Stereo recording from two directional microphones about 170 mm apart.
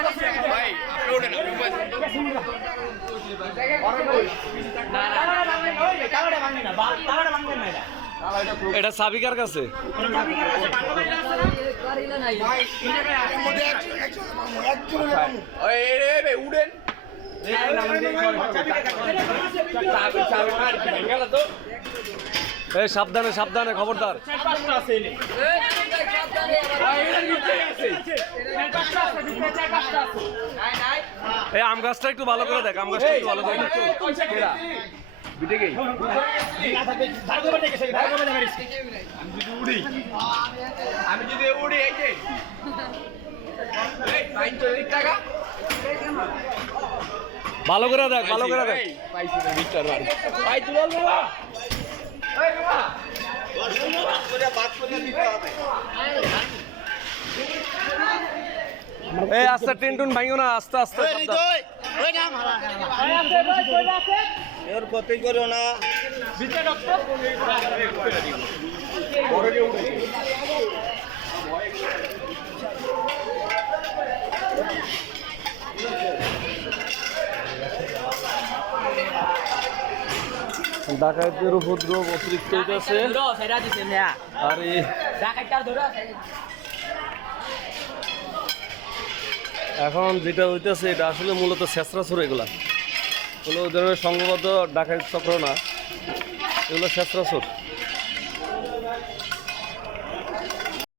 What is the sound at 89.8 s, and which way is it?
Speech, 5° left (ahead or behind).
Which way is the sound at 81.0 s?
25° right (ahead or behind).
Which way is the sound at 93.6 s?
10° left (ahead or behind).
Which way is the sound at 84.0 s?
15° left (ahead or behind).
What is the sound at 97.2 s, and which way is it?
Speech, 10° left (ahead or behind).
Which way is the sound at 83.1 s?
30° right (ahead or behind).